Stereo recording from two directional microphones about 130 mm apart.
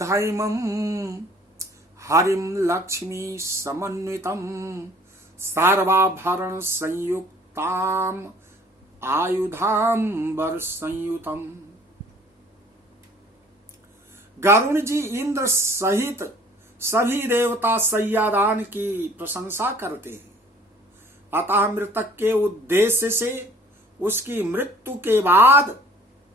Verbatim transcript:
ধাইমম হরিম লক্ষ্মী সমন্বিতম সর্বাভরণ সংযুক্তাম आयुधांबर संयुतम। गरुण जी इंद्र सहित सभी देवता सैयादान की प्रशंसा करते हैं। अतः मृतक के उद्देश्य से उसकी मृत्यु के बाद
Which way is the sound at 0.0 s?
20° right (ahead or behind).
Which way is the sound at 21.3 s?
15° right (ahead or behind).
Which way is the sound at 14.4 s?
20° right (ahead or behind).